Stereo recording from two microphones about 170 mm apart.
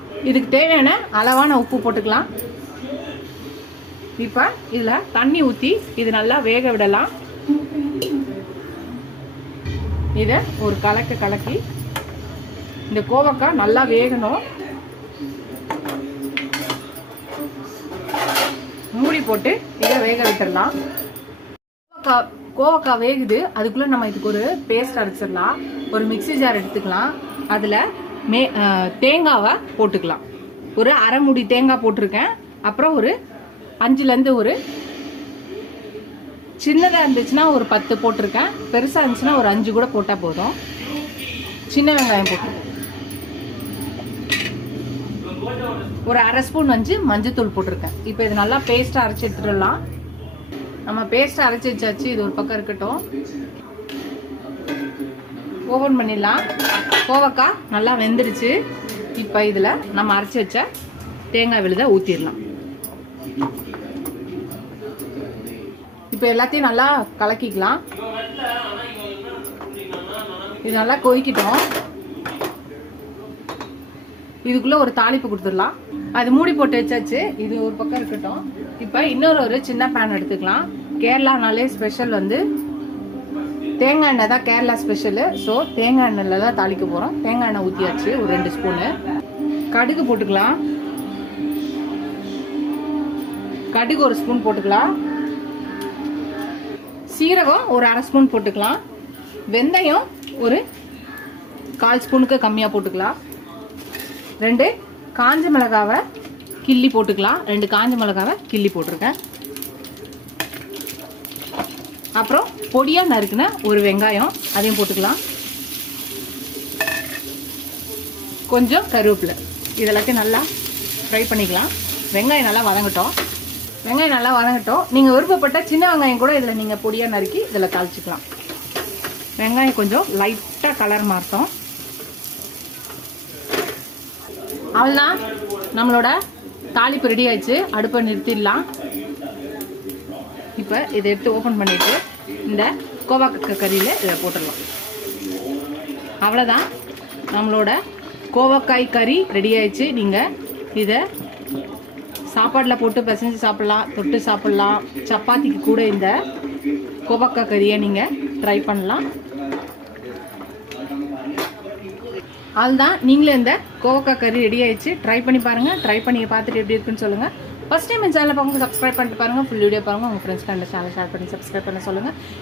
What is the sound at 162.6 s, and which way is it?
A woman's voice, 25° left (ahead or behind).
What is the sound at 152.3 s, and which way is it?
A woman's voice, 45° left (ahead or behind).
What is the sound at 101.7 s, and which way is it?
Speech, 50° left (ahead or behind).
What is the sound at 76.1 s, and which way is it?
A woman's voice, 5° left (ahead or behind).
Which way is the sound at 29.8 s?
45° left (ahead or behind).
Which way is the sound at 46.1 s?
45° left (ahead or behind).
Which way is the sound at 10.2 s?
30° left (ahead or behind).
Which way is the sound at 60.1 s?
35° left (ahead or behind).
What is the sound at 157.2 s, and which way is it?
A woman's voice, 40° left (ahead or behind).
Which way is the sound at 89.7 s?
25° left (ahead or behind).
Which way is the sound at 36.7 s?
40° left (ahead or behind).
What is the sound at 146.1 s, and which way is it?
A woman's voice, 45° left (ahead or behind).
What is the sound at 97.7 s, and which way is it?
A woman's voice, 50° left (ahead or behind).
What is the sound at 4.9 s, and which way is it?
A woman's voice, 35° left (ahead or behind).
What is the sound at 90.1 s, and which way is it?
Speech, 45° left (ahead or behind).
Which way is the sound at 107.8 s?
35° left (ahead or behind).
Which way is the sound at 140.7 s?
50° left (ahead or behind).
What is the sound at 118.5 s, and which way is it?
Speech, 35° left (ahead or behind).